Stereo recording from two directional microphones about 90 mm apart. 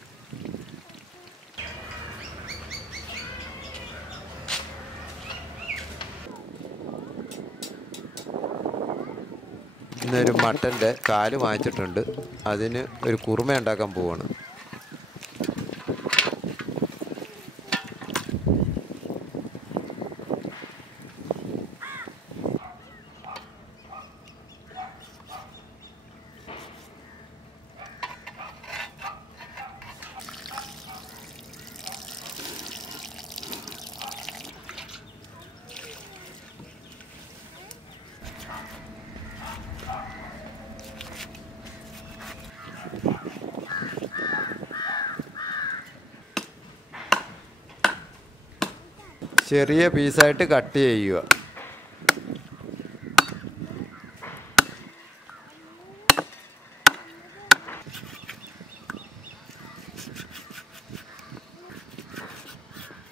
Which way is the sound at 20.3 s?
65° right (ahead or behind).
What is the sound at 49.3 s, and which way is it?
Speech, centre (ahead or behind).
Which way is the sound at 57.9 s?
5° left (ahead or behind).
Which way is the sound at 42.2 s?
Centre (ahead or behind).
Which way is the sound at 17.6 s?
5° left (ahead or behind).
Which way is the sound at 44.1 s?
55° left (ahead or behind).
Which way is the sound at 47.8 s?
5° left (ahead or behind).